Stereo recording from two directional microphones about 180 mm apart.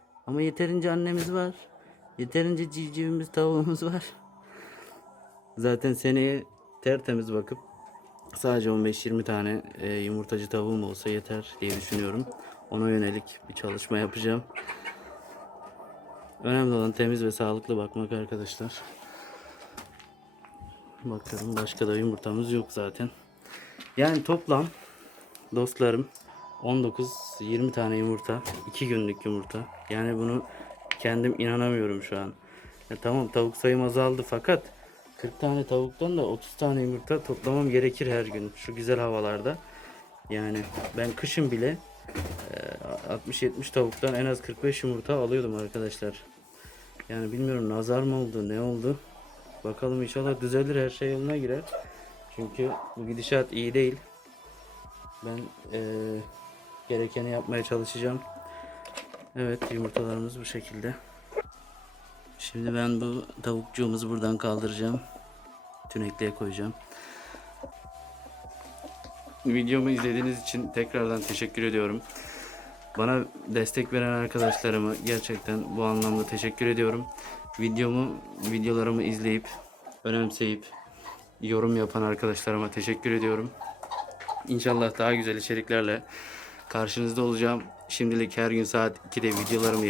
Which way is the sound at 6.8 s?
5° left (ahead or behind).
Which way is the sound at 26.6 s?
25° left (ahead or behind).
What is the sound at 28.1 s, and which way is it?
Speech, 5° left (ahead or behind).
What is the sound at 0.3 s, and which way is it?
A man's voice, 15° left (ahead or behind).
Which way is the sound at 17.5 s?
30° left (ahead or behind).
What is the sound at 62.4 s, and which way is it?
Speech, 5° right (ahead or behind).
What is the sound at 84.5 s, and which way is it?
Speech, 5° right (ahead or behind).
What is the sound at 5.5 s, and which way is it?
A man's voice, 15° left (ahead or behind).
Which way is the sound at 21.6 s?
25° left (ahead or behind).